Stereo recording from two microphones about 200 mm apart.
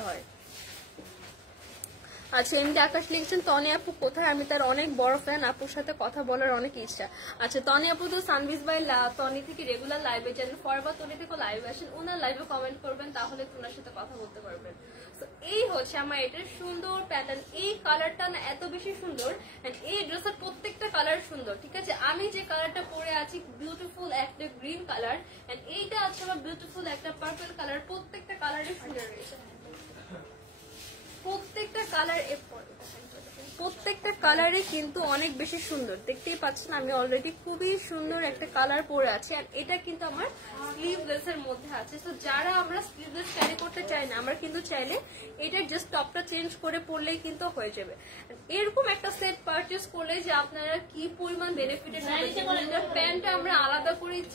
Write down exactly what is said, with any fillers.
হয়। আচ্ছা, এমডি আকাশ লিখছেন তনি আপু কোথায়, আমি তার অনেক বড় ফ্যান, আপুর সাথে কথা বলার অনেক ইচ্ছা। আচ্ছা, তনি আপু তো সানভিজ ভাই তনি থেকে রেগুলার লাইভে যান, ফরবার তনি থেকে লাইভে আসেন, ওনার লাইভে কমেন্ট করবেন, তাহলে ওনার সাথে কথা বলতে পারবেন। তো এই হচ্ছে আমার এটার সুন্দর প্যাটার্ন, এই কালারটা না এত বেশি সুন্দর, এই ড্রেসের প্রত্যেকটা কালার সুন্দর, ঠিক আছে। আমি যে কালারটা পরে আছি বিউটিফুল একটা গ্রিন কালার, এন্ড এইটা আছে আমার বিউটিফুল একটা পার্পল কালার, প্রত্যেকটা কালারই সুন্দর রয়েছে, প্রত্যেকটা কালার প্রত্যেকটা কালারে কিন্তু অনেক বেশি সুন্দর, দেখতেই পাচ্ছেন আমি অলরেডি খুবই সুন্দর একটা কালার পরে আছি। আর এটা কিন্তু আমার স্লিভলেস এর মধ্যে আছে, তো যারা আমরা স্লিভলেস ক্যারি করতে চাই না, আমরা কিন্তু চাইলে এটা জাস্ট টপটা চেঞ্জ করে পরলেই কিন্তু হয়ে যাবে। এরকম একটা সেট পারচেজ করলে যে আপনারা কি পরিমাণ বেনিফিটেড, প্যান্টটা আমরা আলাদা করে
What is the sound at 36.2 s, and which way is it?
A woman's voice, 15° left (ahead or behind).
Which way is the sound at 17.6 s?
10° left (ahead or behind).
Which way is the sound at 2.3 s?
15° left (ahead or behind).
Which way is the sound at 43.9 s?
10° left (ahead or behind).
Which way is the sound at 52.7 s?
10° left (ahead or behind).